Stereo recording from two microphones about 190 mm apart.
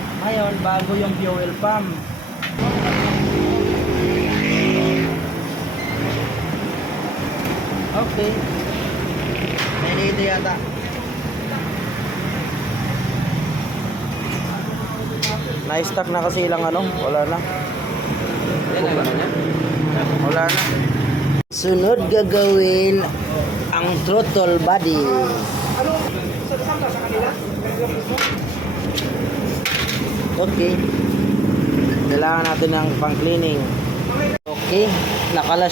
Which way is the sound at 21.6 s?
15° left (ahead or behind).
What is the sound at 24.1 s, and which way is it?
Speech, 30° left (ahead or behind).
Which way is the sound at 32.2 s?
15° left (ahead or behind).